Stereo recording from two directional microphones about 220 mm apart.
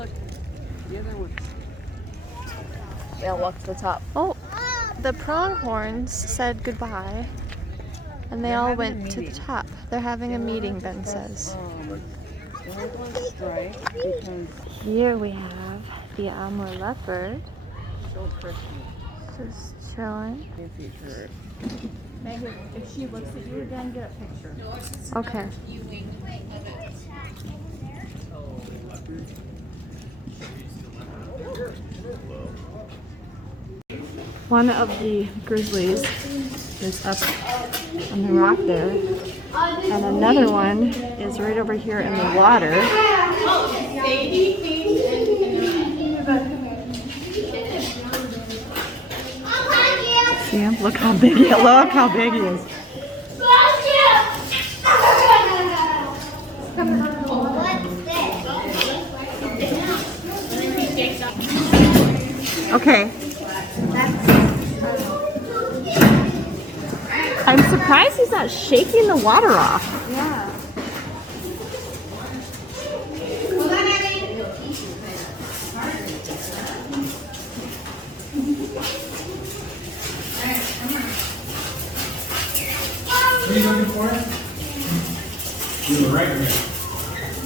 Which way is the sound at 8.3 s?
15° right (ahead or behind).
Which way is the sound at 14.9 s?
25° right (ahead or behind).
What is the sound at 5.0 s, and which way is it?
A woman's voice, 15° right (ahead or behind).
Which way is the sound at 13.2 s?
15° left (ahead or behind).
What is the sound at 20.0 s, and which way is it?
A woman's voice, 10° right (ahead or behind).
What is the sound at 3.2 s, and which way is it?
A woman's voice, 10° right (ahead or behind).